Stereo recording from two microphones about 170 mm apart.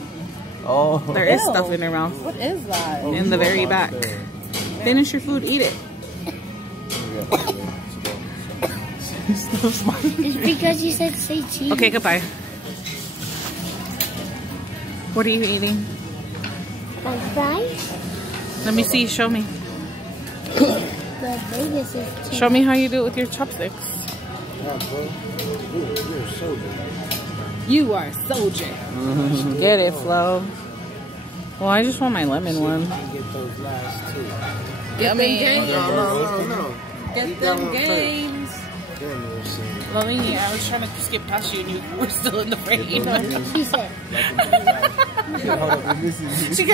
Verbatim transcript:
Oh. There is Ew. stuff in their mouth. What is that? Oh, in the very back. There. Finish your food, eat it. It's because you said say cheese. Okay, goodbye. What are you eating? My fries. Let me see. Show me. The biggest is cheese. Show me how you do it with your chopsticks. Yeah, bro. You're a soldier. You are a soldier. Mm-hmm. Get it, Flo. Well, I just want my lemon See, one. Get those last two. Get Yummy. Them games. No, no, no, no. Get them games. Lalini, I was trying to skip past you and you were still in the frame. She said. She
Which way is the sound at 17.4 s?
25° left (ahead or behind).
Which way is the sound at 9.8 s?
10° left (ahead or behind).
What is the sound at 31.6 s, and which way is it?
Speech, 10° left (ahead or behind).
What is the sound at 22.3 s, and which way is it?
Speech, 5° left (ahead or behind).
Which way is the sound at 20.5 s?
30° left (ahead or behind).